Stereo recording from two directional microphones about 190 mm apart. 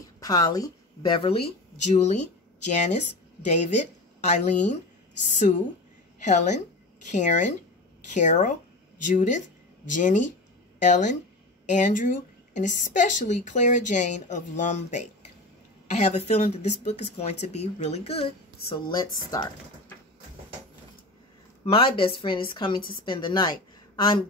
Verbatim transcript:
Polly, Beverly, Julie, Janice, David, Eileen, Sue, Helen, Karen, Carol, Judith, Jenny, Ellen, Andrew, and especially Clara Jane of Lumbake. I have a feeling that this book is going to be really good, so let's start. My best friend is coming to spend the night. I'm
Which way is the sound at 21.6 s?
30° left (ahead or behind).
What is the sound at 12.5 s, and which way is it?
A woman's voice, 40° left (ahead or behind).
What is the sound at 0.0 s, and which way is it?
A woman's voice, 20° left (ahead or behind).